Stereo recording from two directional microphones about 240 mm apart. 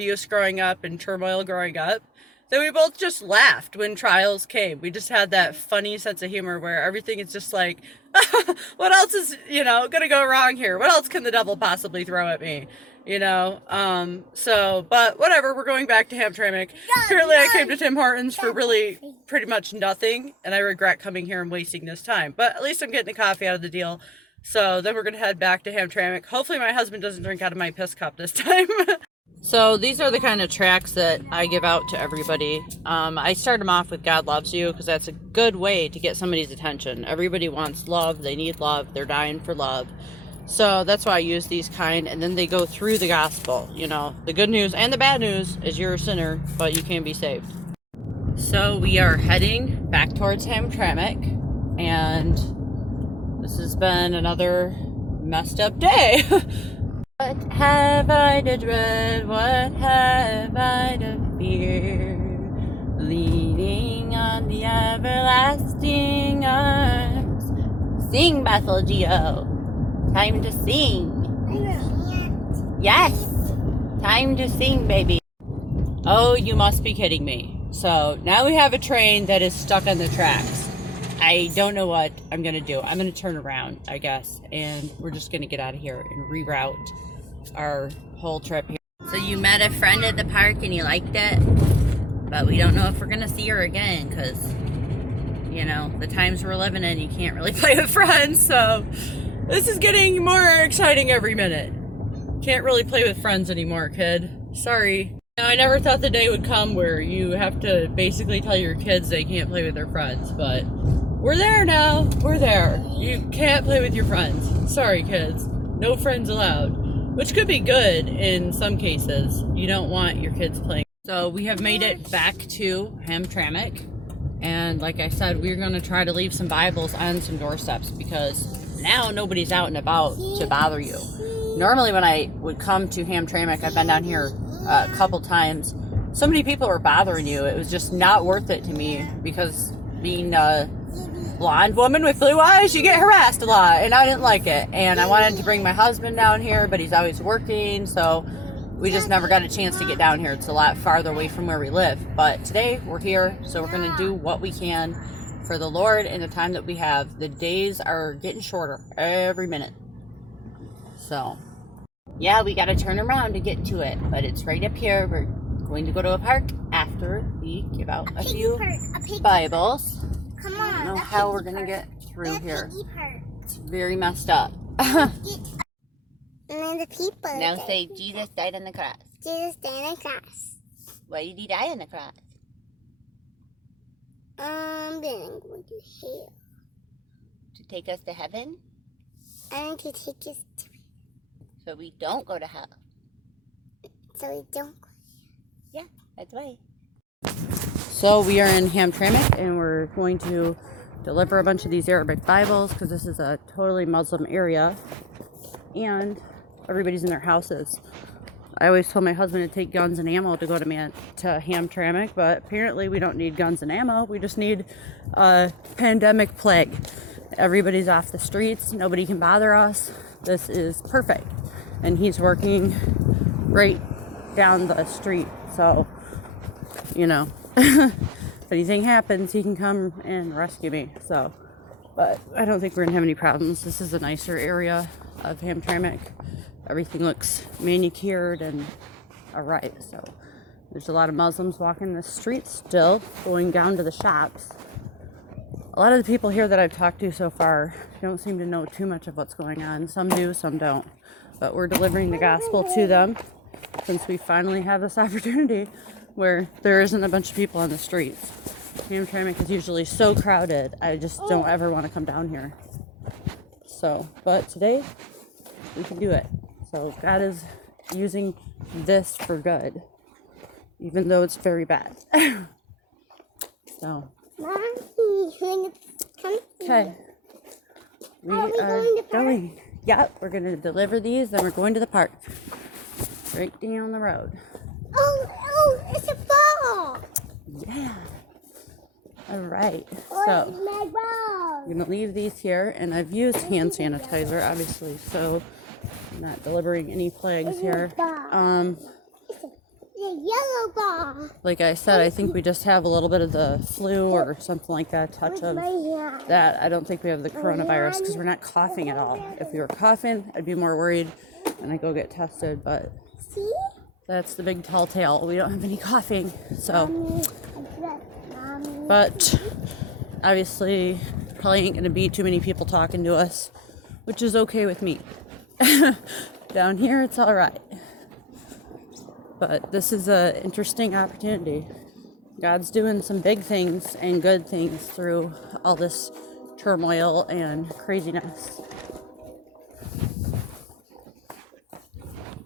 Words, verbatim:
chaos growing up and turmoil growing up that we both just laughed when trials came. We just had that funny sense of humor where everything is just like, what else is, you know, going to go wrong here? What else can the devil possibly throw at me? You know, um, so, but whatever, we're going back to Hamtramck. Apparently I came to Tim Hortons for really pretty much nothing, and I regret coming here and wasting this time. But at least I'm getting a coffee out of the deal. So then we're going to head back to Hamtramck. Hopefully my husband doesn't drink out of my piss cup this time. So these are the kind of tracts that I give out to everybody. Um, I start them off with God Loves You because that's a good way to get somebody's attention. Everybody wants love. They need love. They're dying for love. So that's why I use these kind, and then they go through the gospel. You know, the good news and the bad news is you're a sinner, but you can be saved. So we are heading back towards Hamtramck, and this has been another messed up day. What have I to dread? What have I to fear? Leaning on the everlasting arms. Sing, Bethel Geo. Time to sing. Yes. Time to sing, baby. Oh, you must be kidding me. So now we have a train that is stuck on the tracks. I don't know what I'm going to do. I'm going to turn around, I guess. And we're just going to get out of here and reroute our whole trip here. So you met a friend at the park and you liked it. But we don't know if we're going to see her again because, you know, the times we're living in, you can't really play with friends. So this is getting more exciting every minute. Can't really play with friends anymore, kid. Sorry. Now, I never thought the day would come where you have to basically tell your kids they can't play with their friends, but we're there now. We're there. You can't play with your friends. Sorry, kids. No friends allowed. Which could be good in some cases. You don't want your kids playing. So we have made it back to Hamtramck. And like I said, we're going to try to leave some Bibles on some doorsteps because now nobody's out and about to bother you. Normally when I would come to Hamtramck, I've been down here a couple times, so many people were bothering you. It was just not worth it to me because being a blonde woman with blue eyes, you get harassed a lot, and I didn't like it. And I wanted to bring my husband down here, but he's always working, so we just never got a chance to get down here. It's a lot farther away from where we live. But today we're here, so we're going to do what we can for the Lord in the time that we have. The days are getting shorter every minute. So, yeah, we got to turn around to get to it. But it's right up here. We're going to go to a park after we give out a, a few a Bibles. Come on. I don't know how we're going to get through here. It's very messed up. And the people. Now say Jesus died on the cross. Jesus died on the cross. Why did he die on the cross? Um, then I'm going to hell. To take us to heaven? And to take us to heaven. So we don't go to hell. So we don't go to hell. Yeah, that's right. So we are in Hamtramck, and we're going to deliver a bunch of these Arabic Bibles because this is a totally Muslim area. And everybody's in their houses. I always told my husband to take guns and ammo to go to Man to Hamtramck, but apparently we don't need guns and ammo. We just need a pandemic plague. Everybody's off the streets. Nobody can bother us. This is perfect. And he's working right down the street. So, you know, if anything happens, he can come and rescue me. So, but I don't think we're going to have any problems. This is a nicer area of Hamtramck. Everything looks manicured and alright. So there's a lot of Muslims walking the streets still, going down to the shops. A lot of the people here that I've talked to so far don't seem to know too much of what's going on. Some do, some don't. But we're delivering the gospel to them since we finally have this opportunity where there isn't a bunch of people on the streets. Hamtramck is usually so crowded, I just don't ever want to come down here. So, but today we can do it. So God is using this for good, even though it's very bad. So, okay, we are going. Yep, we're going to deliver these, then we're going to the park, right down the road. Oh, oh, it's a ball. Yeah. All right. So I'm going to leave these here, and I've used hand sanitizer, obviously, so I'm not delivering any plagues here. Um, it's a yellow ball. Like I said, I think we just have a little bit of the flu or something like that, touch of that. I don't think we have the coronavirus because we're not coughing at all. If we were coughing, I'd be more worried and I'd go get tested, but that's the big tall tale. We don't have any coughing, so. But obviously, probably ain't going to be too many people talking to us, which is okay with me. Down here, it's all right. But this is an interesting opportunity. God's doing some big things and good things through all this turmoil and craziness.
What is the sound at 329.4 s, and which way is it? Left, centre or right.
Speech, left.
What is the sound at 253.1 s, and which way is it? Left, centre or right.
Walk, right.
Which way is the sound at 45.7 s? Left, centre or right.
Centre.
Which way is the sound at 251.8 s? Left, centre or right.
Left.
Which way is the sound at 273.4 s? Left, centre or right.
Left.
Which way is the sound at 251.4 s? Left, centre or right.
Left.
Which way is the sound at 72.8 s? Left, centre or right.
Centre.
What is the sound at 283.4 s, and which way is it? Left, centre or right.
Speech, left.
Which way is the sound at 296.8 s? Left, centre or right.
Left.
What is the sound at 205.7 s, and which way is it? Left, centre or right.
Speech, left.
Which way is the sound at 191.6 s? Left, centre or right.
Right.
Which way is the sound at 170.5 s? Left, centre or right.
Centre.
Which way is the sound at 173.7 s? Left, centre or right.
Centre.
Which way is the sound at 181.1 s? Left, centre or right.
Centre.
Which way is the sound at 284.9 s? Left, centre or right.
Centre.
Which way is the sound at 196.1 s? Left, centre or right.
Right.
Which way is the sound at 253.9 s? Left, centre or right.
Left.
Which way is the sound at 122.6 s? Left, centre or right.
Centre.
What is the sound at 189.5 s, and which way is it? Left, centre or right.
Speech, centre.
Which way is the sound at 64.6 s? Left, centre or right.
Centre.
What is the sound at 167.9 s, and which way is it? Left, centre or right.
Speech, left.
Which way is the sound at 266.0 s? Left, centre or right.
Left.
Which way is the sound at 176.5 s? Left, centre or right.
Centre.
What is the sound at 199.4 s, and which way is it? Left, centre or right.
Speech, left.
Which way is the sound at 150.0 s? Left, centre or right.
Centre.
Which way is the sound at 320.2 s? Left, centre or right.
Left.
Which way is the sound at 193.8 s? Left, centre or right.
Centre.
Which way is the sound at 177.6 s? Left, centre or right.
Centre.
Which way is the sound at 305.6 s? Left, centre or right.
Centre.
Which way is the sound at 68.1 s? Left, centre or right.
Centre.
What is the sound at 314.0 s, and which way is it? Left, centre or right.
Speech, left.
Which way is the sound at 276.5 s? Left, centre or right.
Left.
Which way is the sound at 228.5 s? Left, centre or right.
Left.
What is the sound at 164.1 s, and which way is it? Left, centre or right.
Speech, left.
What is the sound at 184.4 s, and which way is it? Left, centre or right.
A child's voice, centre.